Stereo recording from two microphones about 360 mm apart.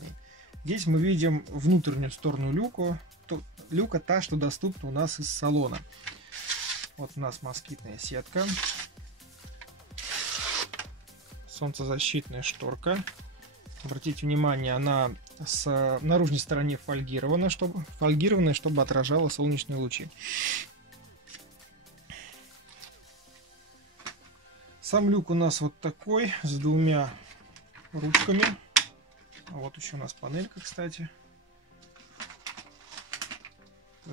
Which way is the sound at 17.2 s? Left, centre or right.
Right.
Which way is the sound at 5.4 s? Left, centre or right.
Right.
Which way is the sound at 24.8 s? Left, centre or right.
Right.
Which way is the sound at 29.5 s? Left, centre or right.
Right.